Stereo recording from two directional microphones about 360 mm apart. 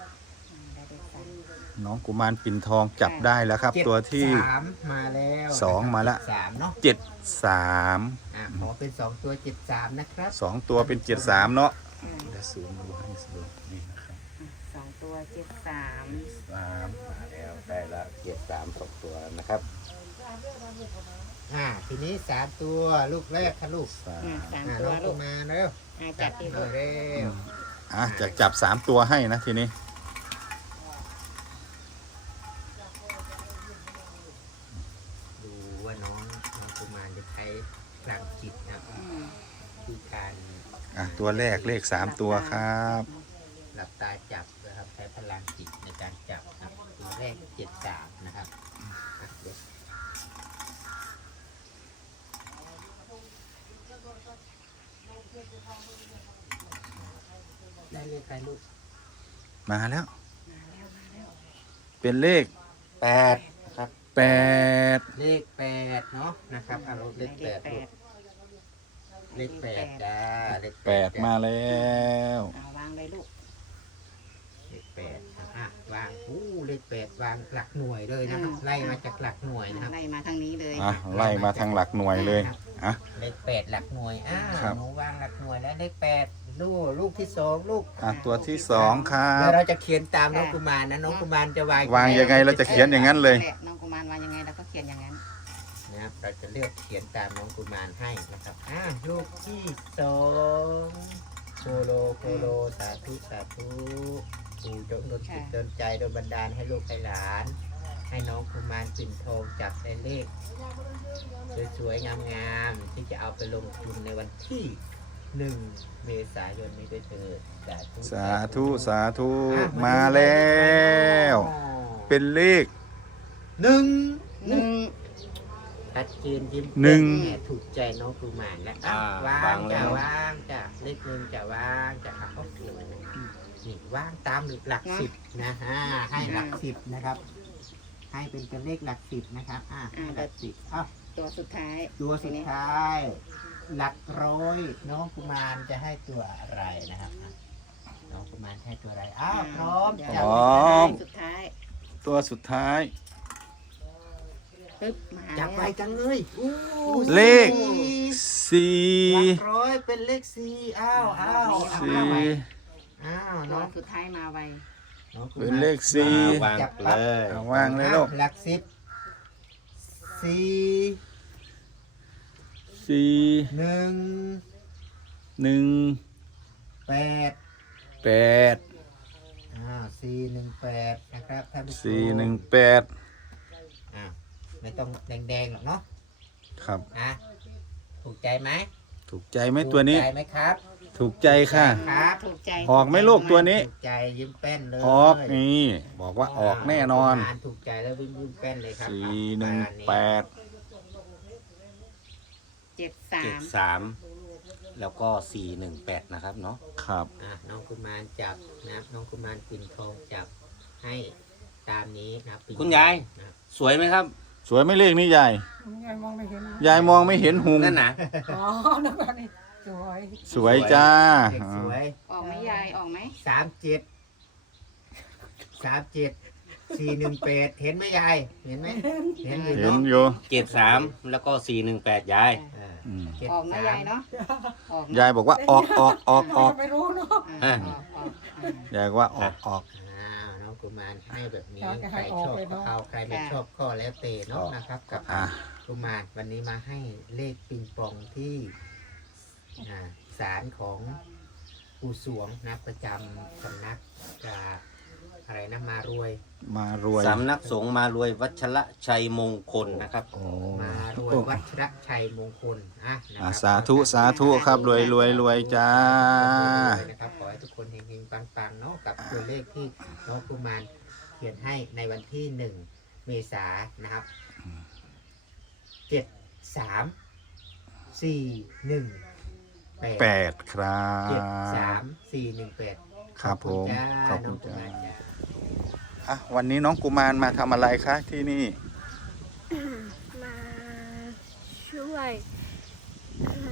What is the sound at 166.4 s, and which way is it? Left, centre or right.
Speech, centre.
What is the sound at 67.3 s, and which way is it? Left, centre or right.
Speech, left.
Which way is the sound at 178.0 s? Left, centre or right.
Centre.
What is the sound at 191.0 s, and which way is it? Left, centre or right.
Speech, centre.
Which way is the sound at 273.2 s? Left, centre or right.
Left.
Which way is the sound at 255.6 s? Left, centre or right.
Left.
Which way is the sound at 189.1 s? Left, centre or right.
Centre.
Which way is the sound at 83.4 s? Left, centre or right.
Left.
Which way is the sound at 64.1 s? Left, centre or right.
Centre.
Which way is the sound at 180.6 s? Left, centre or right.
Left.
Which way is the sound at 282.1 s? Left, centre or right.
Left.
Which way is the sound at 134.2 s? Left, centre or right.
Left.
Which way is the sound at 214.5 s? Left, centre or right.
Centre.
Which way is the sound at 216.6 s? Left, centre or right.
Centre.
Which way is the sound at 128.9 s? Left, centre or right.
Centre.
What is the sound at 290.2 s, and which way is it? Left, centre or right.
Sheep, centre.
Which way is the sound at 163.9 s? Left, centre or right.
Left.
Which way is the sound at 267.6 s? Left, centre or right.
Left.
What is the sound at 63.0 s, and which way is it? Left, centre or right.
Speech, centre.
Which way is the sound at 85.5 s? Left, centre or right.
Left.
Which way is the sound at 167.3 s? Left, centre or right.
Centre.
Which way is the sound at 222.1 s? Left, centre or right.
Left.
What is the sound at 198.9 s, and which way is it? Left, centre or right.
Speech, centre.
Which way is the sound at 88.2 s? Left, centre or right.
Centre.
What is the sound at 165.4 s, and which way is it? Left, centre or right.
Speech, centre.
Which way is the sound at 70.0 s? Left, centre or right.
Left.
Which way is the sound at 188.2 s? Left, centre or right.
Left.